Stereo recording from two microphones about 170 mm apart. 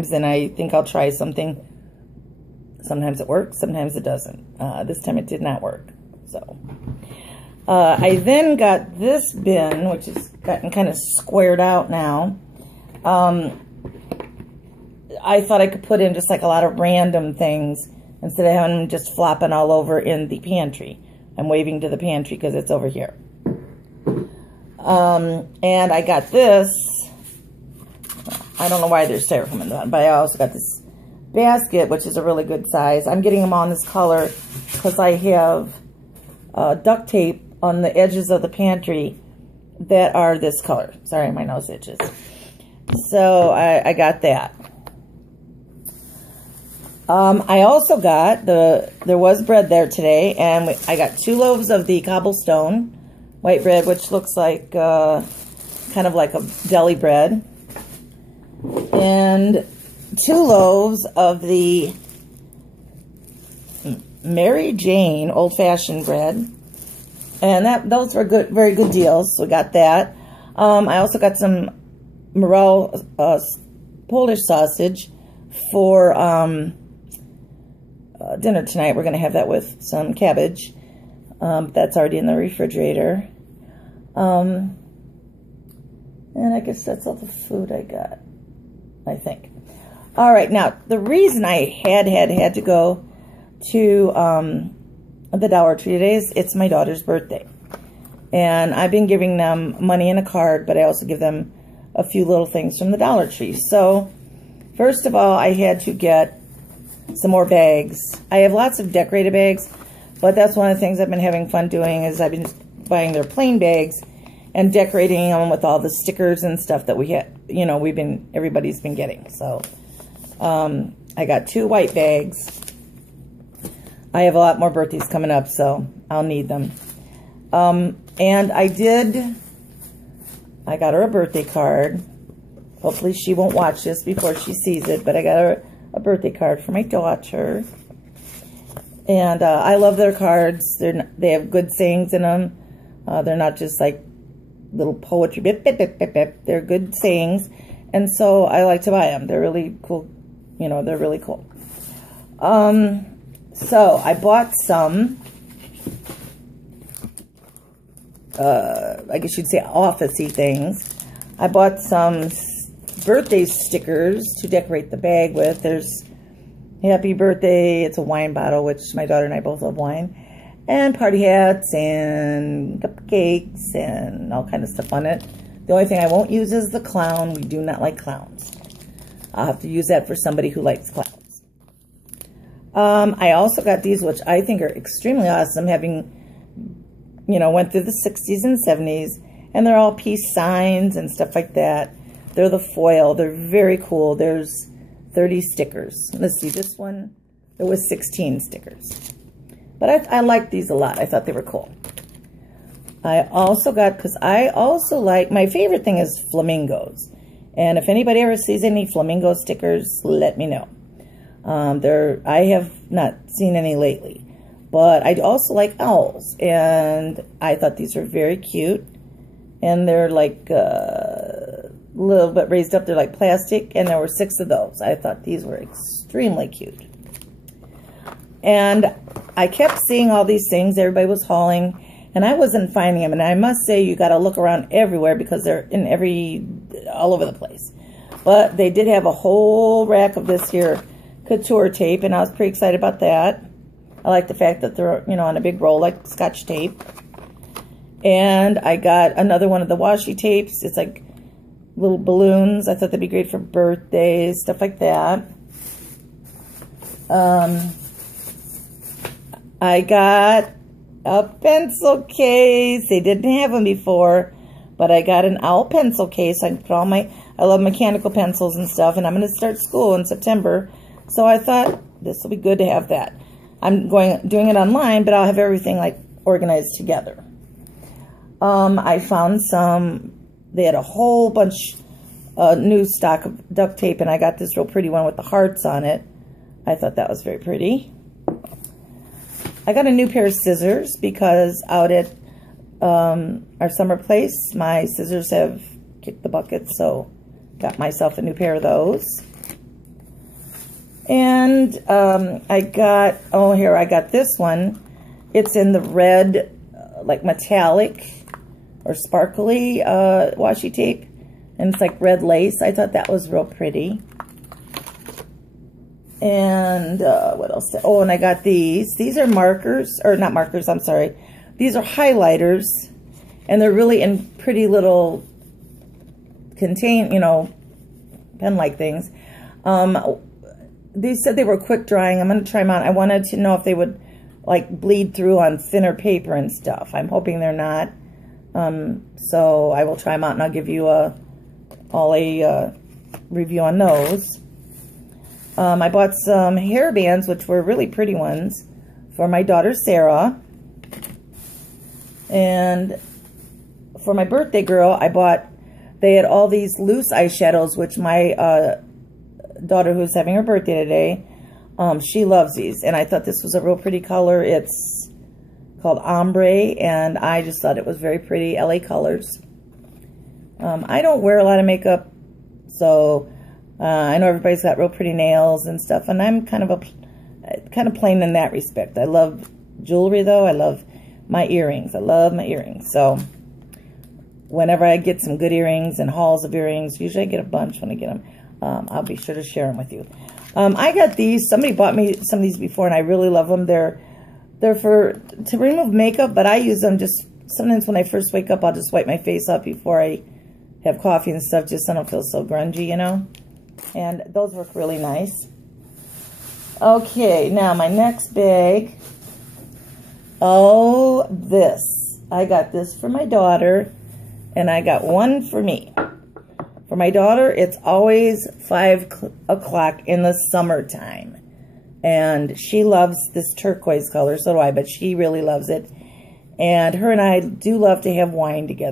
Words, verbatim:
and I think I'll try something. Sometimes it works, sometimes it doesn't. Uh, this time it did not work. So uh, I then got this bin, which has gotten kind of squared out now. Um, I thought I could put in just like a lot of random things instead of having them just flopping all over in the pantry. I'm waving to the pantry because it's over here. Um, and I got this. I don't know why there's styrofoam in the bottom, but I also got this basket, which is a really good size. I'm getting them on this color because I have uh, duct tape on the edges of the pantry that are this color. Sorry, my nose itches. So I, I got that. Um, I also got the, there was bread there today, and we, I got two loaves of the cobblestone white bread, which looks like uh, kind of like a deli bread, and two loaves of the Mary Jane old-fashioned bread, and that those were good, very good deals. So we got that. Um, I also got some Morel uh, Polish sausage for um, uh, dinner tonight. We're going to have that with some cabbage. Um, that's already in the refrigerator. Um, and I guess that's all the food I got, I think. All right, now, the reason I had, had, had to go to um, the Dollar Tree today is it's my daughter's birthday. And I've been giving them money in a card, but I also give them a few little things from the Dollar Tree. So, first of all, I had to get some more bags. I have lots of decorated bags, but that's one of the things I've been having fun doing is I've been buying their plain bags and decorating them with all the stickers and stuff that we had, you know, we've been, everybody's been getting. So, um, I got two white bags. I have a lot more birthdays coming up, so I'll need them. Um, and I did, I got her a birthday card. Hopefully she won't watch this before she sees it, but I got her a birthday card for my daughter. And uh, I love their cards. They're they have good sayings in them. Uh, they're not just like little poetry. Bip, bip, bip, bip, bip. They're good sayings, and so I like to buy them. They're really cool. You know, they're really cool. Um, so I bought some. Uh, I guess you'd say office-y things. I bought some birthday stickers to decorate the bag with. There's happy birthday, it's a wine bottle, which my daughter and I both love wine, and party hats and cupcakes and all kind of stuff on it. The only thing I won't use is the clown. We do not like clowns. I'll have to use that for somebody who likes clowns. Um, I also got these, which I think are extremely awesome, having, you know, went through the sixties and seventies, and they're all peace signs and stuff like that. They're the foil. They're very cool. There's thirty stickers. Let's see, this one, there was sixteen stickers. But I, I like these a lot. I thought they were cool. I also got, because I also like, my favorite thing is flamingos. And if anybody ever sees any flamingo stickers, let me know. Um, there, I have not seen any lately. But I also like owls. And I thought these were very cute. And they're like uh, a little bit raised up. They're like plastic. And there were six of those. I thought these were extremely cute. And I kept seeing all these things. Everybody was hauling, and I wasn't finding them. And I must say, you got to look around everywhere because they're in every, all over the place. But they did have a whole rack of this here couture tape, and I was pretty excited about that. I like the fact that they're, you know, on a big roll like Scotch tape. And I got another one of the washi tapes. It's like little balloons. I thought that'd be great for birthdays, stuff like that. Um, I got a pencil case. They didn't have them before, but I got an owl pencil case. I can put all my, I love mechanical pencils and stuff, and I'm going to start school in September. So I thought this will be good to have that. I'm going doing it online, but I'll have everything like organized together. Um, I found some, they had a whole bunch uh, new stock of duct tape, and I got this real pretty one with the hearts on it. I thought that was very pretty. I got a new pair of scissors because out at um, our summer place, my scissors have kicked the bucket, so got myself a new pair of those. And um, I got, oh, here, I got this one. It's in the red, uh, like metallic or sparkly uh, washi tape, and it's like red lace. I thought that was real pretty. And uh, what else? Oh, and I got these. These are markers, or not markers, I'm sorry. These are highlighters, and they're really in pretty little contain, you know, pen-like things. Um, they said they were quick drying. I'm going to try them out. I wanted to know if they would, like, bleed through on thinner paper and stuff. I'm hoping they're not. Um, so I will try them out, and I'll give you a, all a uh, review on those. Um, I bought some hair bands, which were really pretty ones, for my daughter Sarah. And for my birthday girl, I bought, they had all these loose eyeshadows, which my uh, daughter, who's having her birthday today, um, she loves these. And I thought this was a real pretty color. It's called Ombre, and I just thought it was very pretty. L A Colors. Um, I don't wear a lot of makeup, so uh, I know everybody's got real pretty nails and stuff, and I'm kind of a kind of plain in that respect. I love jewelry, though. I love my earrings. I love my earrings. So whenever I get some good earrings and hauls of earrings, usually I get a bunch when I get them. Um, I'll be sure to share them with you. Um, I got these. Somebody bought me some of these before, and I really love them. They're They're for, to remove makeup, but I use them just, sometimes when I first wake up, I'll just wipe my face up before I have coffee and stuff, just so I don't feel so grungy, you know? And those work really nice. Okay, now my next bag. Oh, this. I got this for my daughter, and I got one for me. For my daughter, it's always five o'clock in the summertime. And she loves this turquoise color, so do I, but she really loves it. And her and I do love to have wine together.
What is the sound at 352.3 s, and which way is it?
Speech, 15° left (ahead or behind).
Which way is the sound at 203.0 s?
5° left (ahead or behind).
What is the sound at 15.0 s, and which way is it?
Speech, centre (ahead or behind).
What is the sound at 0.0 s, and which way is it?
Speech, centre (ahead or behind).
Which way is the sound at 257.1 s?
20° left (ahead or behind).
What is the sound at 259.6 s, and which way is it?
A woman's voice, centre (ahead or behind).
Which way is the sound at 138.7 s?
Centre (ahead or behind).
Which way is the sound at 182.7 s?
5° left (ahead or behind).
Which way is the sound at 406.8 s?
10° left (ahead or behind).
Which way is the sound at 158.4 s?
Centre (ahead or behind).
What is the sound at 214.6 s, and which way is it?
A woman's voice, centre (ahead or behind).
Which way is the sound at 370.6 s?
10° left (ahead or behind).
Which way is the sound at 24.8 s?
15° right (ahead or behind).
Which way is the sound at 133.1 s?
Centre (ahead or behind).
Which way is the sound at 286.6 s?
5° left (ahead or behind).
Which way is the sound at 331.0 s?
5° left (ahead or behind).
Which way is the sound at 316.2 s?
15° left (ahead or behind).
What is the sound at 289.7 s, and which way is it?
A woman's voice, 5° left (ahead or behind).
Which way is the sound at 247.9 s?
Centre (ahead or behind).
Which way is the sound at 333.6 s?
5° left (ahead or behind).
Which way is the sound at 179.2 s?
Centre (ahead or behind).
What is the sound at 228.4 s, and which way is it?
A woman's voice, 5° left (ahead or behind).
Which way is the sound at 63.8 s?
5° right (ahead or behind).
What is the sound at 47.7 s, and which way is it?
Speech, 5° left (ahead or behind).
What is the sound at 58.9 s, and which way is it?
Speech, 30° left (ahead or behind).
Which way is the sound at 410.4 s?
5° left (ahead or behind).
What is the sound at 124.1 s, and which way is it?
Speech, 5° right (ahead or behind).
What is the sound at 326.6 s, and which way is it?
A woman's voice, centre (ahead or behind).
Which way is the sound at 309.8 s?
5° left (ahead or behind).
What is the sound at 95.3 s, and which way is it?
A woman's voice, 5° left (ahead or behind).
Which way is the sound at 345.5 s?
10° left (ahead or behind).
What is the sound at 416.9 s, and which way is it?
Speech, 5° left (ahead or behind).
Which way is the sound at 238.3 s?
Centre (ahead or behind).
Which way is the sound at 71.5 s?
Centre (ahead or behind).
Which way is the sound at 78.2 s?
Centre (ahead or behind).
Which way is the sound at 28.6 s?
5° right (ahead or behind).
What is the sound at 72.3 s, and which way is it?
Speech, centre (ahead or behind).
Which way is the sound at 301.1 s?
10° left (ahead or behind).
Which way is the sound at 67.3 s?
5° left (ahead or behind).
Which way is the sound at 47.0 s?
10° left (ahead or behind).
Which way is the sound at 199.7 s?
Centre (ahead or behind).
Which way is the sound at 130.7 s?
5° right (ahead or behind).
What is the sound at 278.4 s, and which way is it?
A woman's voice, 15° left (ahead or behind).